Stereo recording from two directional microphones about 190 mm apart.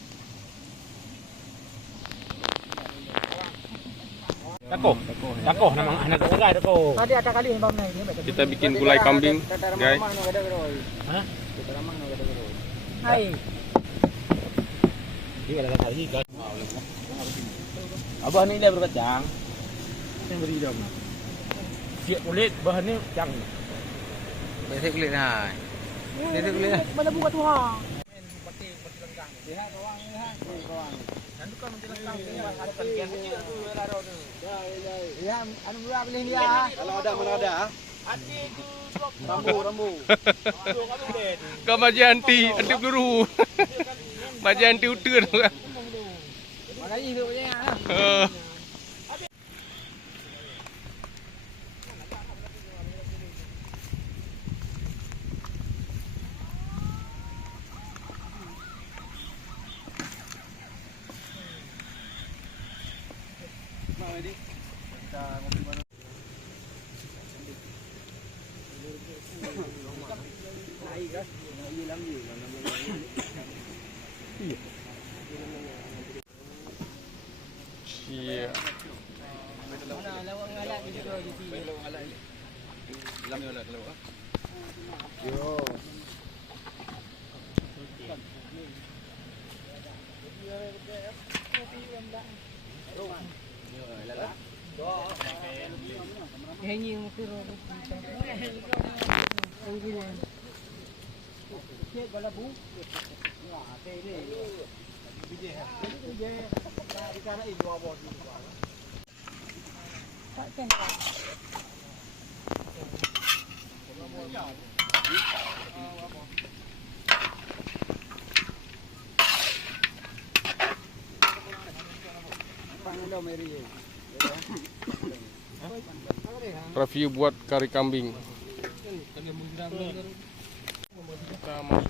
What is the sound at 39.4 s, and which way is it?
Speech, centre (ahead or behind).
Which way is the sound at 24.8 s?
10° right (ahead or behind).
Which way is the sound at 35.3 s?
30° left (ahead or behind).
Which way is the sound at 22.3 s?
5° left (ahead or behind).